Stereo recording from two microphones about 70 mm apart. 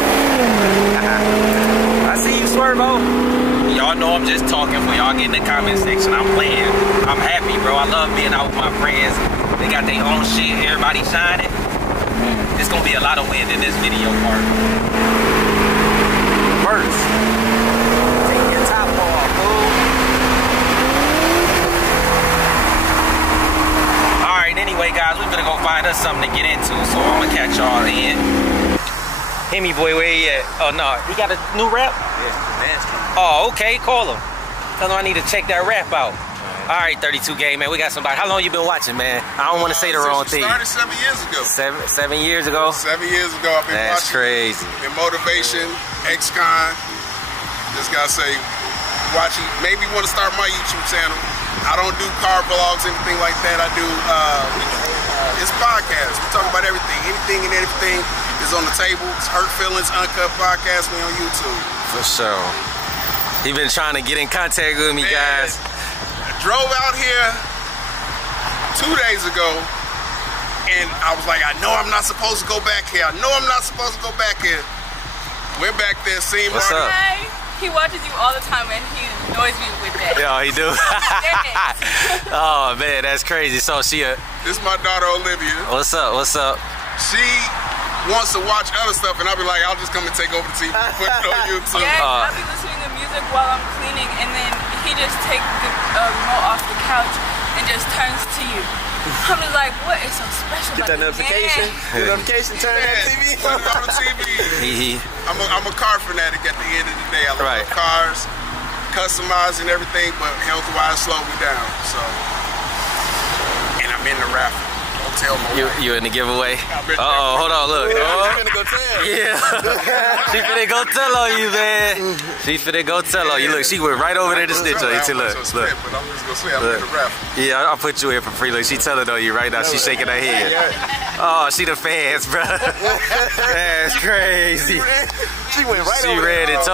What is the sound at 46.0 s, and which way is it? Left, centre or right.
Speech, centre.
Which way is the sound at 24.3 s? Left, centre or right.
Centre.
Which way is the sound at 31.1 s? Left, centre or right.
Centre.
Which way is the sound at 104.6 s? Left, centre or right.
Centre.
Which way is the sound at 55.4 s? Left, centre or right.
Centre.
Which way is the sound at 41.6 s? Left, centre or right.
Right.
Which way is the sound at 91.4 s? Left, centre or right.
Centre.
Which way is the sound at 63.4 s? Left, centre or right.
Centre.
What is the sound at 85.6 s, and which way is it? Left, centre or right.
Speech, centre.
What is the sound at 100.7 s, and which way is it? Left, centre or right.
Speech, right.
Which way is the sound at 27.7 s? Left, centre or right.
Centre.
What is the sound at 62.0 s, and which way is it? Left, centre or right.
Speech, centre.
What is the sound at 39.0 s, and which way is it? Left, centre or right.
Speech, right.